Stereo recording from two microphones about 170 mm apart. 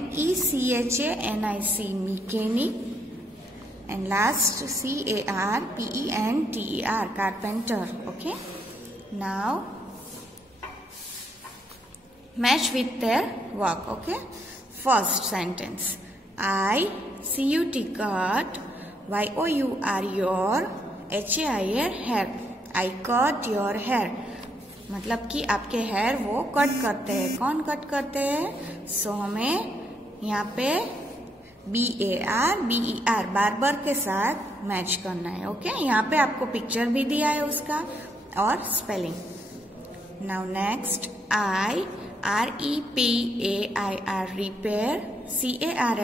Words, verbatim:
E C H A N I C, mechanic. And last C A R P E N T E R, carpenter. Okay. Now match with their work. Okay. First sentence. I C U T cut, Y O U R your, H A I R hair. I cut your hair. मतलब कि आपके hair वो cut करते हैं. कौन cut करते हैं? सो हमें यहाँ पे B A R B E R barber के साथ मैच करना है. ओके. यहाँ पे आपको पिक्चर भी दिया है उसका और spelling. Now next. I R E P A I R repair, C A R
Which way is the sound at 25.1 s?
5° right (ahead or behind).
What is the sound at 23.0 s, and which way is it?
A woman's voice, 15° right (ahead or behind).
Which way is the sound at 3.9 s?
15° right (ahead or behind).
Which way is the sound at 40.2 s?
10° right (ahead or behind).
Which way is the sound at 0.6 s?
15° right (ahead or behind).